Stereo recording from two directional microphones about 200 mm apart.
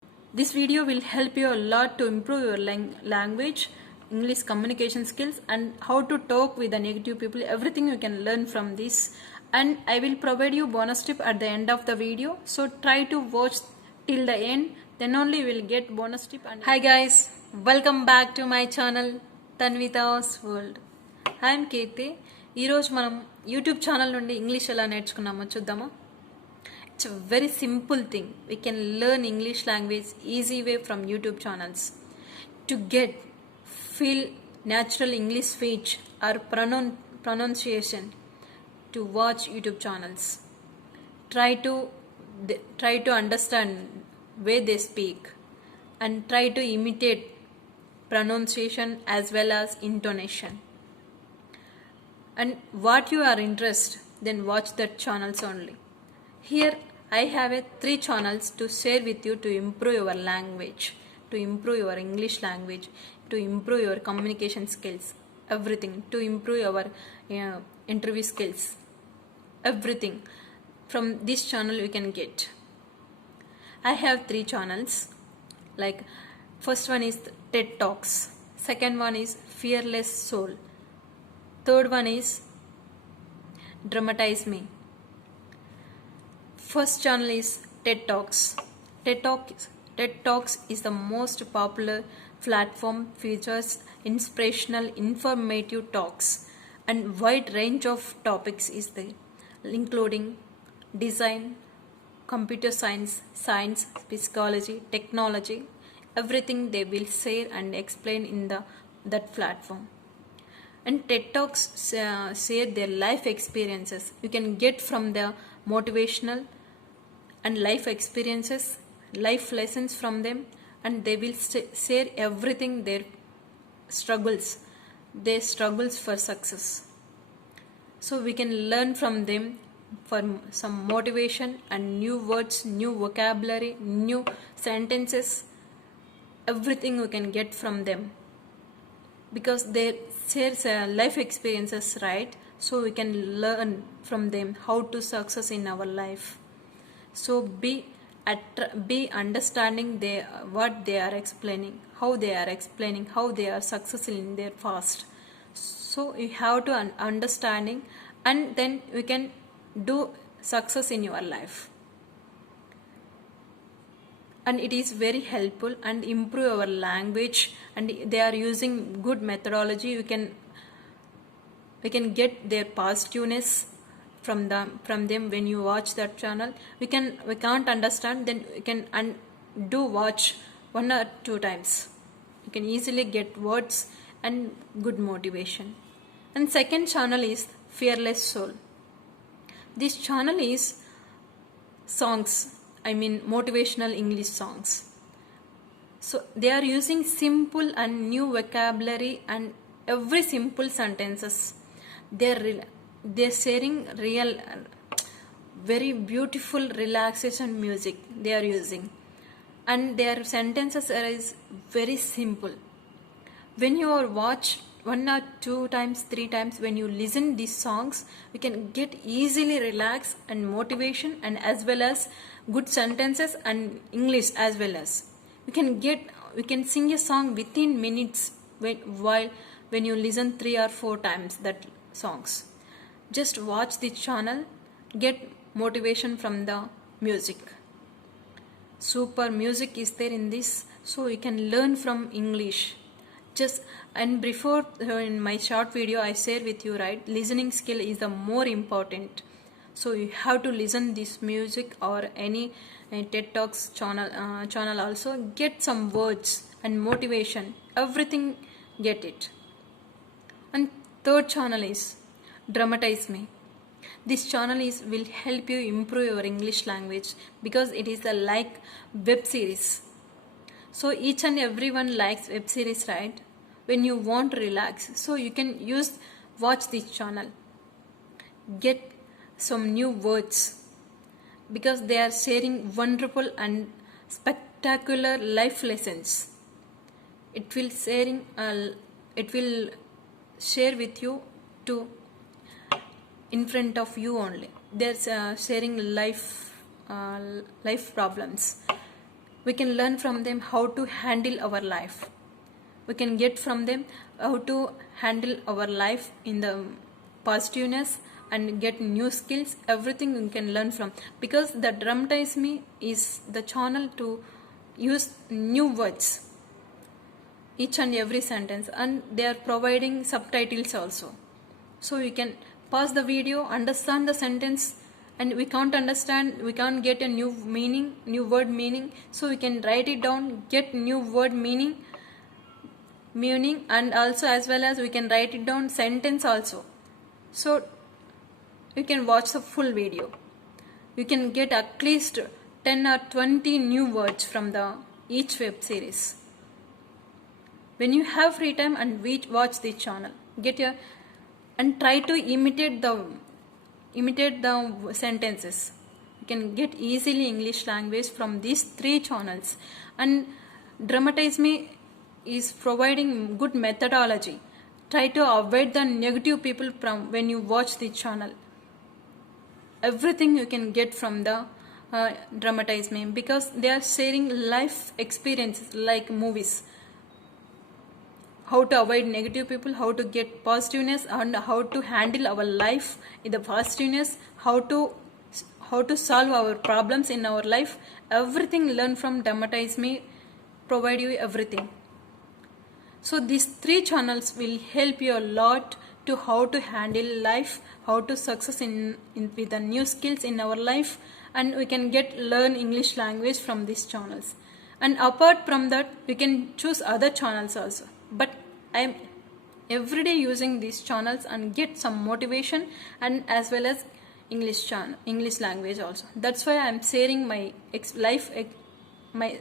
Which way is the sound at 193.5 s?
5° right (ahead or behind).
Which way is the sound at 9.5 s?
10° right (ahead or behind).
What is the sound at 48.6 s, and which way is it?
A woman's voice, centre (ahead or behind).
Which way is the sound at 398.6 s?
5° right (ahead or behind).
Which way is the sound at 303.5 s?
5° right (ahead or behind).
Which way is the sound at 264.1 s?
Centre (ahead or behind).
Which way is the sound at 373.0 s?
Centre (ahead or behind).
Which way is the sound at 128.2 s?
5° right (ahead or behind).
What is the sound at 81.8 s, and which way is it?
A woman's voice, 5° right (ahead or behind).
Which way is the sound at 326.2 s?
5° right (ahead or behind).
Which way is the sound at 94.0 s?
5° right (ahead or behind).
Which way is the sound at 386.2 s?
5° right (ahead or behind).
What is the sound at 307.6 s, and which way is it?
A woman's voice, 5° right (ahead or behind).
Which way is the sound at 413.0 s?
5° right (ahead or behind).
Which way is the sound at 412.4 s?
55° left (ahead or behind).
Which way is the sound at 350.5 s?
5° right (ahead or behind).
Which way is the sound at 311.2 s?
5° right (ahead or behind).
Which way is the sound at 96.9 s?
5° right (ahead or behind).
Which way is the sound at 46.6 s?
5° right (ahead or behind).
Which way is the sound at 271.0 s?
Centre (ahead or behind).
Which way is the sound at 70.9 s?
Centre (ahead or behind).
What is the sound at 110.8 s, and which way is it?
A woman's voice, 5° right (ahead or behind).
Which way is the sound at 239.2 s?
5° right (ahead or behind).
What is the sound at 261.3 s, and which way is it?
Speech, 5° right (ahead or behind).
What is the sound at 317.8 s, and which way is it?
A woman's voice, 5° right (ahead or behind).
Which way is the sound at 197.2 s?
5° right (ahead or behind).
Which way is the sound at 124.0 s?
Centre (ahead or behind).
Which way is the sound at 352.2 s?
5° right (ahead or behind).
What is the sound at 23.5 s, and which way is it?
A woman's voice, 5° right (ahead or behind).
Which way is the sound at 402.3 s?
5° right (ahead or behind).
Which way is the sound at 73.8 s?
5° right (ahead or behind).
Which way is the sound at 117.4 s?
5° right (ahead or behind).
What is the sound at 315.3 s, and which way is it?
A woman's voice, 5° right (ahead or behind).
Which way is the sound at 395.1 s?
Centre (ahead or behind).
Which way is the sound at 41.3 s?
5° right (ahead or behind).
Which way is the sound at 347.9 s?
5° right (ahead or behind).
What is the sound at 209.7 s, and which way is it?
A woman's voice, 5° right (ahead or behind).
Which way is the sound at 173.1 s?
5° right (ahead or behind).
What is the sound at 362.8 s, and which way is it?
A woman's voice, 5° right (ahead or behind).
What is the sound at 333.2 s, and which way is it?
A woman's voice, 5° right (ahead or behind).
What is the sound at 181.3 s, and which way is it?
A woman's voice, 5° right (ahead or behind).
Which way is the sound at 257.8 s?
5° right (ahead or behind).